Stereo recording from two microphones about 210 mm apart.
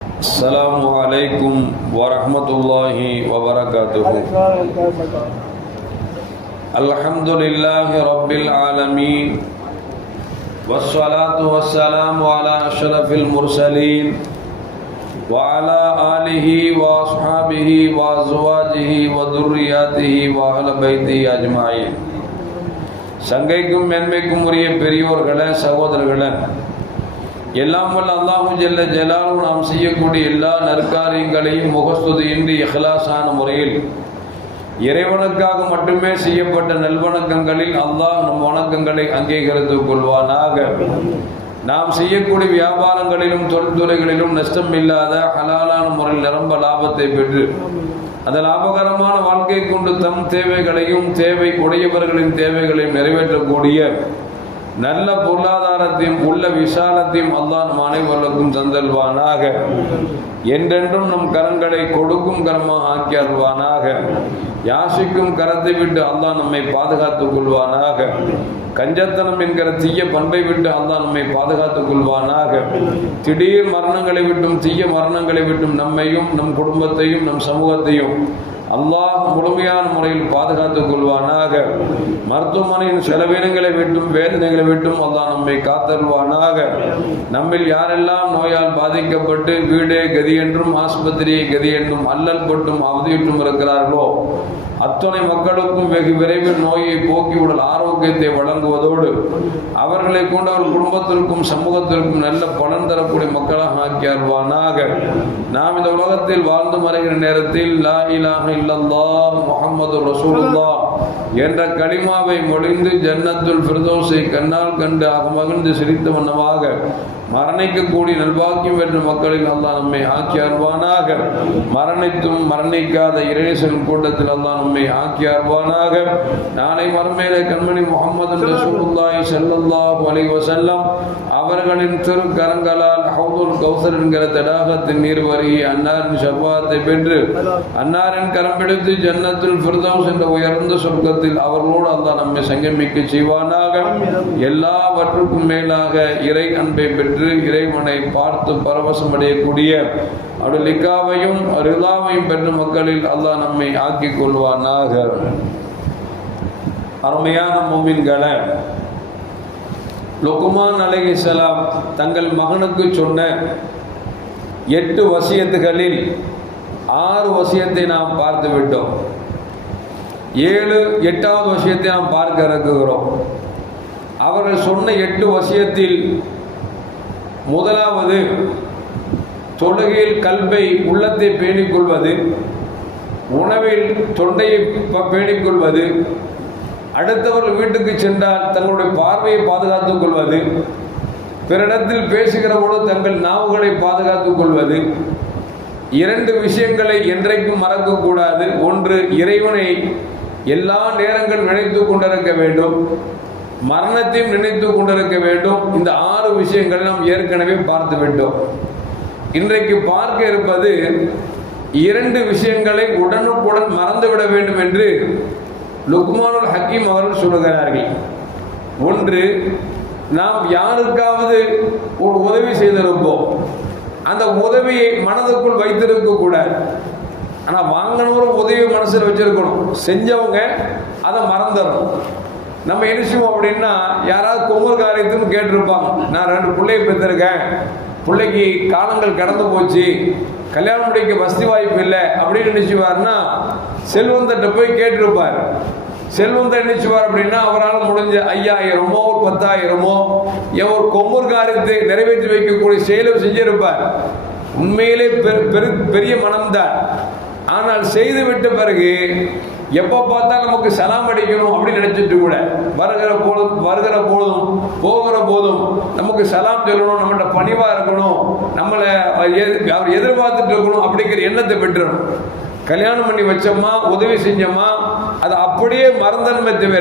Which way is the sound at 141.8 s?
65° right (ahead or behind).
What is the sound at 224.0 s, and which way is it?
A man's voice, 65° right (ahead or behind).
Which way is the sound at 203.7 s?
65° right (ahead or behind).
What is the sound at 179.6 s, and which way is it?
A man's voice, 65° right (ahead or behind).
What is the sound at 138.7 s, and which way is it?
A man's voice, 65° right (ahead or behind).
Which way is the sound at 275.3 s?
60° right (ahead or behind).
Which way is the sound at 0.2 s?
70° right (ahead or behind).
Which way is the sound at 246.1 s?
65° right (ahead or behind).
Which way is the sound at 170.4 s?
65° right (ahead or behind).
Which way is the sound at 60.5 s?
65° right (ahead or behind).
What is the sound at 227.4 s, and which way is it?
A man's voice, 65° right (ahead or behind).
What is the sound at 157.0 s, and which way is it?
A man's voice, 65° right (ahead or behind).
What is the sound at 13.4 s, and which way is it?
Mantra, 70° right (ahead or behind).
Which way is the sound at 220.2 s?
60° right (ahead or behind).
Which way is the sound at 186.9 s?
60° right (ahead or behind).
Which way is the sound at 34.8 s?
65° right (ahead or behind).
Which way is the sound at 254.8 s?
65° right (ahead or behind).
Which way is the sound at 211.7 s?
60° right (ahead or behind).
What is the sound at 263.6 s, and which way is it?
A man's voice, 60° right (ahead or behind).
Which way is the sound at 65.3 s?
70° right (ahead or behind).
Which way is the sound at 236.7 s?
60° right (ahead or behind).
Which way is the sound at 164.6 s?
60° right (ahead or behind).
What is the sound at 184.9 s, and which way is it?
A man's voice, 60° right (ahead or behind).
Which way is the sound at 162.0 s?
65° right (ahead or behind).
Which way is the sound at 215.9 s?
65° right (ahead or behind).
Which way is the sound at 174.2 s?
65° right (ahead or behind).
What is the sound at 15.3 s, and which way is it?
Mantra, 70° right (ahead or behind).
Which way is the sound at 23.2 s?
65° right (ahead or behind).